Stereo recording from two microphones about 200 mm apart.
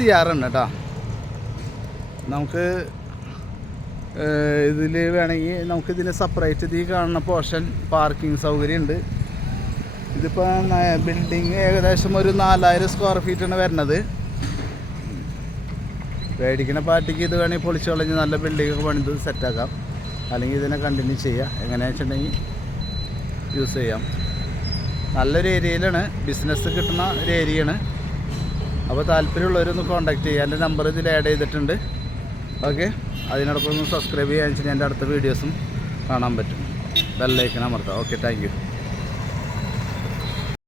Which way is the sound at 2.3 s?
Centre (ahead or behind).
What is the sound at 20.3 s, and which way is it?
Speech, 15° left (ahead or behind).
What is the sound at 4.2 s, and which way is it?
Speech, centre (ahead or behind).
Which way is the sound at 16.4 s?
10° left (ahead or behind).